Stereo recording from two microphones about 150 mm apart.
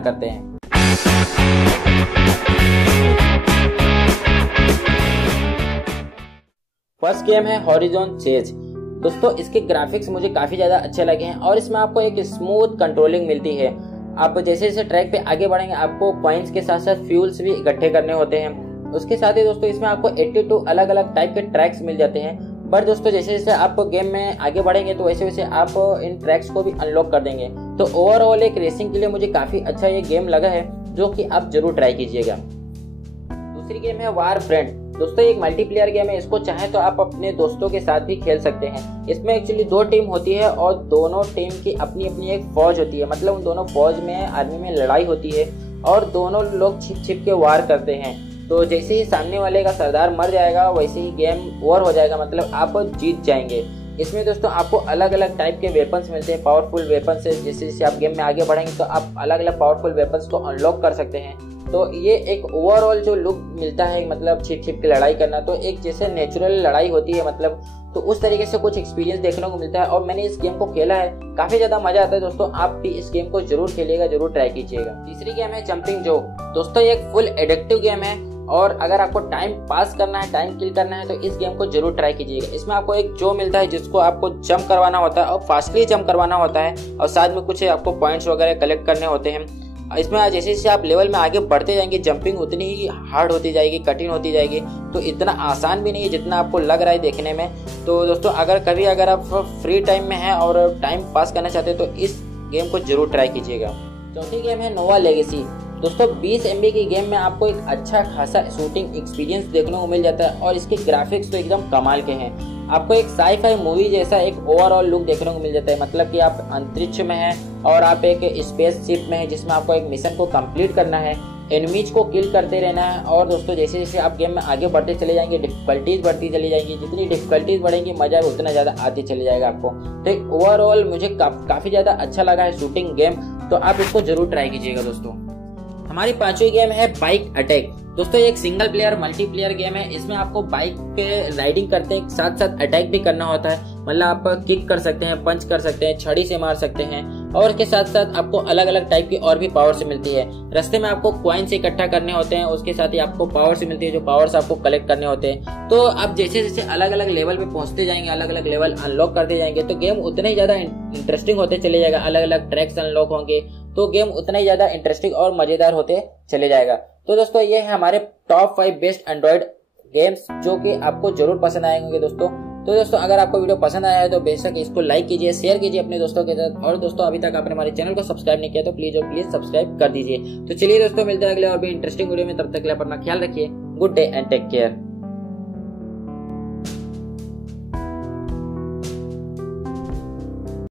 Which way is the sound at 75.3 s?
20° right (ahead or behind).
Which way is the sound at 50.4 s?
20° right (ahead or behind).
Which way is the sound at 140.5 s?
25° right (ahead or behind).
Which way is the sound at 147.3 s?
5° right (ahead or behind).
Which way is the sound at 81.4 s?
20° right (ahead or behind).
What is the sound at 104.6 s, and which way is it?
Speech, 60° right (ahead or behind).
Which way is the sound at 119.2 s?
50° right (ahead or behind).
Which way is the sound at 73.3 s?
20° right (ahead or behind).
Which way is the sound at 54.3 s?
20° right (ahead or behind).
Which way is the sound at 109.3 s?
55° right (ahead or behind).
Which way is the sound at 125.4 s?
50° right (ahead or behind).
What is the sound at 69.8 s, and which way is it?
Speech, 25° right (ahead or behind).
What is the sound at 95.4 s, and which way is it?
Speech, 15° right (ahead or behind).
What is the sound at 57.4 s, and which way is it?
Speech, 20° right (ahead or behind).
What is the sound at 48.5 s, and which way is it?
Speech, 20° right (ahead or behind).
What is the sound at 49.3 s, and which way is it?
Speech, centre (ahead or behind).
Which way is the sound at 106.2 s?
45° right (ahead or behind).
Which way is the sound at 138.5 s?
5° right (ahead or behind).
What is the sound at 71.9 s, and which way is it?
Speech, 5° left (ahead or behind).